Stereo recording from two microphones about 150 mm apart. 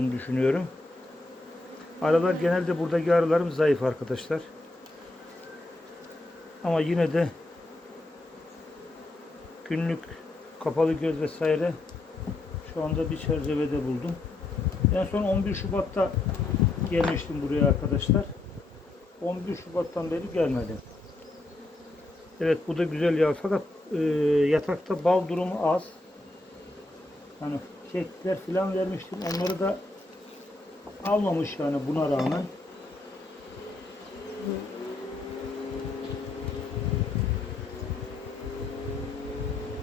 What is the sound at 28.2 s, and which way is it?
Speech, 20° left (ahead or behind).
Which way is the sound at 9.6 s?
Centre (ahead or behind).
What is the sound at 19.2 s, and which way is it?
Speech, 20° left (ahead or behind).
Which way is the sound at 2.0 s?
Centre (ahead or behind).